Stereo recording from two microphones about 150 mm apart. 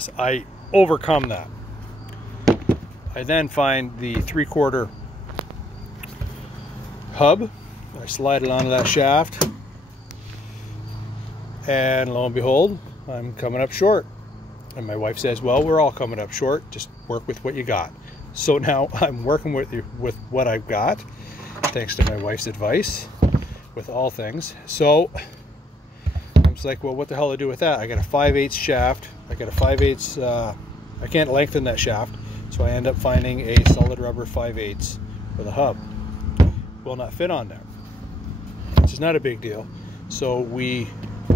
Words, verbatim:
I overcome that. I then find the three-quarter hub. I slide it onto that shaft, and lo and behold, I'm coming up short. And my wife says, well, we're all coming up short, just work with what you got. So now I'm working with with what I've got, thanks to my wife's advice with all things. So I'm just like, well, what the hell do I do with that? I got a five eighths shaft. I got a five eighths, uh, I can't lengthen that shaft, so I end up finding a solid rubber five eighths with a hub. Will not fit on there, which is not a big deal. So we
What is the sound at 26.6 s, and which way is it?
Speech, 60° left (ahead or behind).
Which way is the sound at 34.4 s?
55° left (ahead or behind).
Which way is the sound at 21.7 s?
85° left.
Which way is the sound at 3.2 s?
60° left (ahead or behind).